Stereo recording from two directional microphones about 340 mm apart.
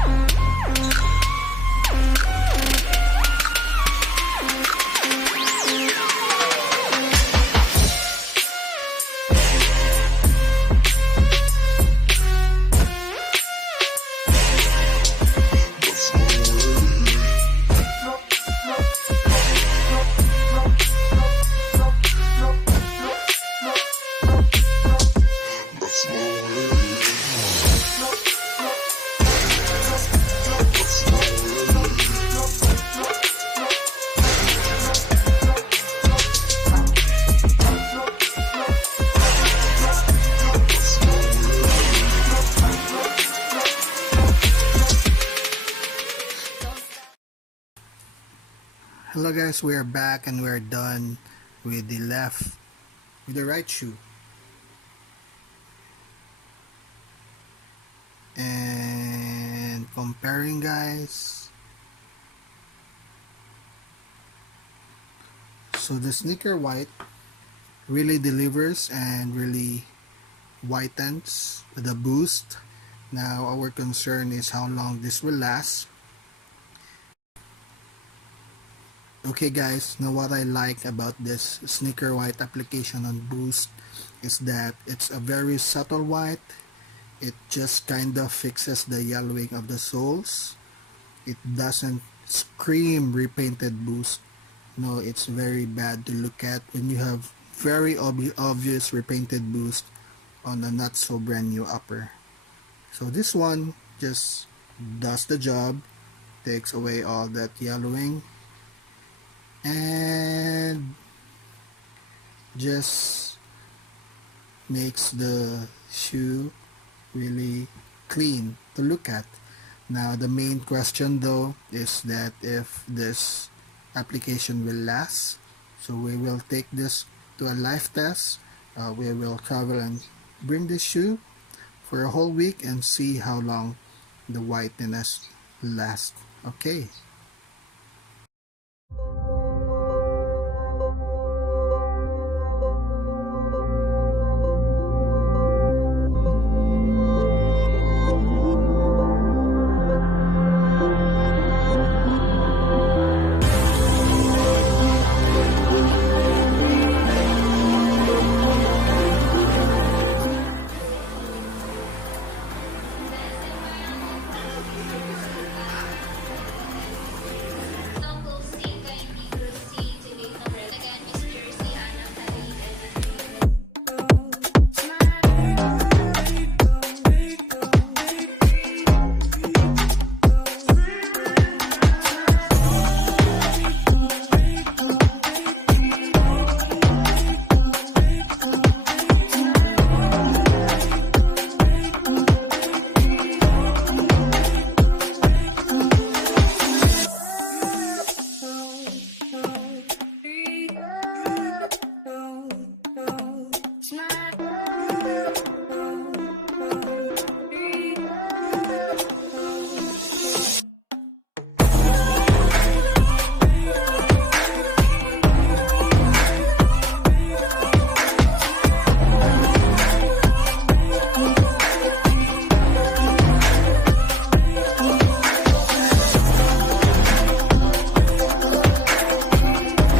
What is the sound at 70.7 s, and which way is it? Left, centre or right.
Speech, left.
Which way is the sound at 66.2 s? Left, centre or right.
Centre.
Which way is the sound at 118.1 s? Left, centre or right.
Centre.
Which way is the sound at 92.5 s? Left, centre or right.
Left.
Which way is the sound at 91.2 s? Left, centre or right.
Centre.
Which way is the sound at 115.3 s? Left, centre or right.
Centre.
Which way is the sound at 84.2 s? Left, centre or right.
Left.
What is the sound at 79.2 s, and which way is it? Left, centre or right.
Speech, left.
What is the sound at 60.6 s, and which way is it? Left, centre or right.
Speech, left.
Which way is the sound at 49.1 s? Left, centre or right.
Left.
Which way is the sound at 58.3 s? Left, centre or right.
Left.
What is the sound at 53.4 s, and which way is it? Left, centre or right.
Speech, centre.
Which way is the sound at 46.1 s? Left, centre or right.
Centre.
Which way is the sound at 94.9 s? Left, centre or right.
Left.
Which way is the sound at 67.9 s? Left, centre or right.
Left.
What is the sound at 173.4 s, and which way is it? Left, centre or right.
Music, centre.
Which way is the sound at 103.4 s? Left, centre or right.
Left.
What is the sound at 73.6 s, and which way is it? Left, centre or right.
Speech, left.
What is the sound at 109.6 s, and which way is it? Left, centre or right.
Speech, left.